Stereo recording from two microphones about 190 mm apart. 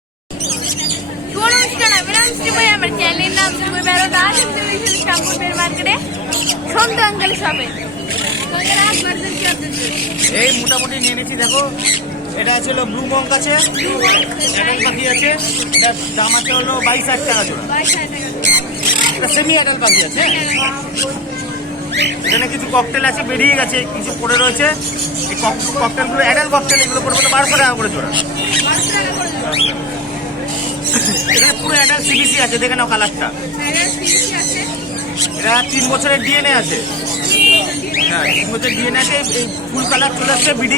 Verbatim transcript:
আমি নাম শ্রীময়ী, আমার চ্যানেলের নাম শ্রীময়ী বেরোদা। আজ আমি শ্যামপুর মার্কেটে সন্তু আঙ্কেল শপে। এই মোটামুটি নিয়ে নিচ্ছি, দেখো এটা আছে হলো ব্লু মঙ্ক আছে, অ্যাডাল পাখি আছে, এটার দাম আছে হলো বাইশ হাজার টাকা জোড়া। এটা সেমি অ্যাডাল পাখি আছে। এখানে কিছু ককটেল আছে, বেরিয়ে গেছে, কিছু পড়ে রয়েছে। এই ককটেলগুলো অ্যাডাল ককটেল, এগুলো পড়বে বারোশো টাকা করে জোড়া। এখানে পুরো অ্যাডাল সিবিসি আছে, দেখে নাও কালারটা। এটা তিন বছরের ডিএনএ আছে। হ্যাঁ, তিন বছরের ডিএনএ আছে, এই ফুল কালার চলে আসছে।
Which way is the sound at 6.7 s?
15° right (ahead or behind).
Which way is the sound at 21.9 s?
65° right (ahead or behind).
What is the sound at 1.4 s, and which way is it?
Vehicle, centre (ahead or behind).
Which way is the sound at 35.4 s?
15° left (ahead or behind).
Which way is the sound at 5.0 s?
10° right (ahead or behind).